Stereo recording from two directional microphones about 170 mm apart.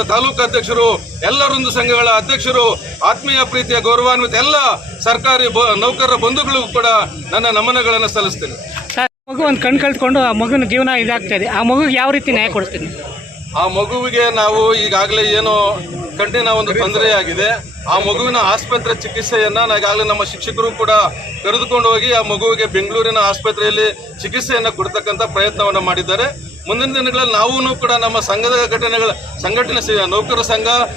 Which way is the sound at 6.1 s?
5° right (ahead or behind).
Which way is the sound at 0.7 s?
30° right (ahead or behind).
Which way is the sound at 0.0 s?
5° right (ahead or behind).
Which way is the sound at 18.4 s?
5° right (ahead or behind).